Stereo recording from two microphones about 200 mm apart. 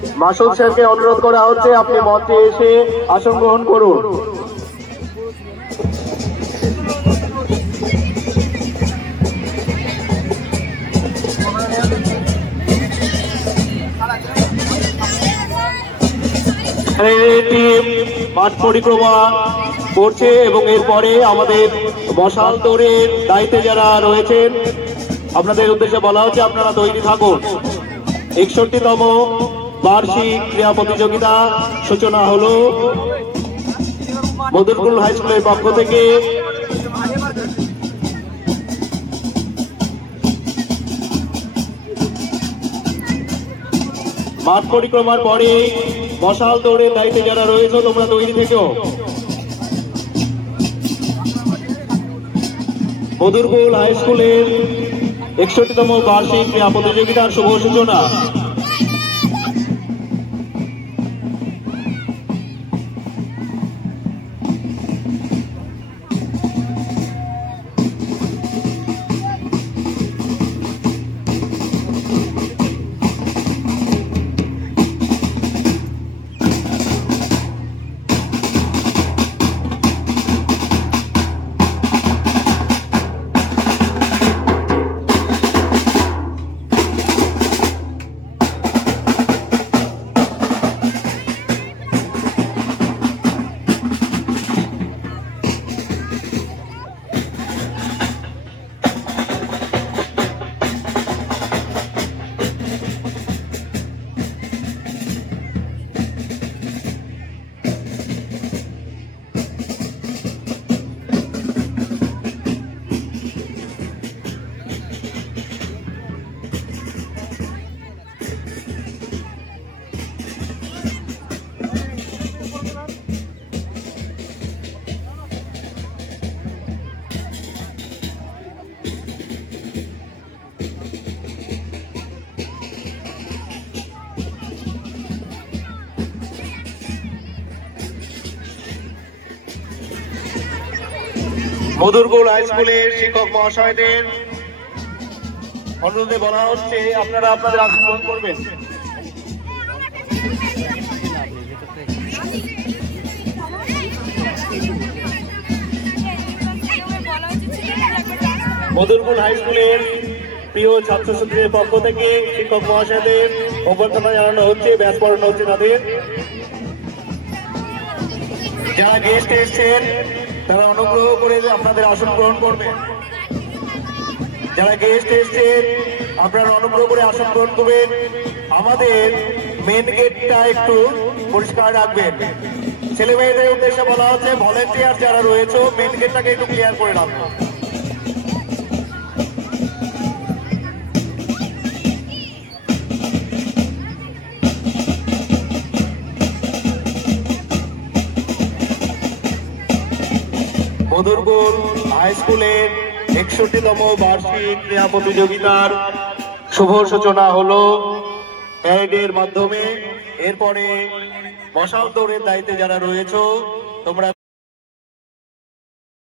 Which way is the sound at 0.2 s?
20° left (ahead or behind).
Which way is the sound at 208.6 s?
35° right (ahead or behind).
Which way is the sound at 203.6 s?
45° right (ahead or behind).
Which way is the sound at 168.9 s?
40° right (ahead or behind).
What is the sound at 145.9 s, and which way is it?
A man's voice, 40° right (ahead or behind).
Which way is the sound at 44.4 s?
30° left (ahead or behind).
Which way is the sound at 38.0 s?
15° left (ahead or behind).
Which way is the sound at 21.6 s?
25° left (ahead or behind).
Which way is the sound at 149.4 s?
30° left (ahead or behind).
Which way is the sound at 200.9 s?
40° right (ahead or behind).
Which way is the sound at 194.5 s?
30° left (ahead or behind).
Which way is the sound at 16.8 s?
25° left (ahead or behind).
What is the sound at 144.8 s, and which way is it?
Music, 25° left (ahead or behind).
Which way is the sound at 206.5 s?
20° right (ahead or behind).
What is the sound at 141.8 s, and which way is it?
A man's voice, 15° right (ahead or behind).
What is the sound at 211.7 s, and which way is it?
Mantra, 40° right (ahead or behind).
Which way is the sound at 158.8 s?
35° right (ahead or behind).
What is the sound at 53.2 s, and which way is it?
A man's voice, 35° left (ahead or behind).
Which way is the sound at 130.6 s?
60° left (ahead or behind).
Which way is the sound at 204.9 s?
40° right (ahead or behind).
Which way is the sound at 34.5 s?
30° left (ahead or behind).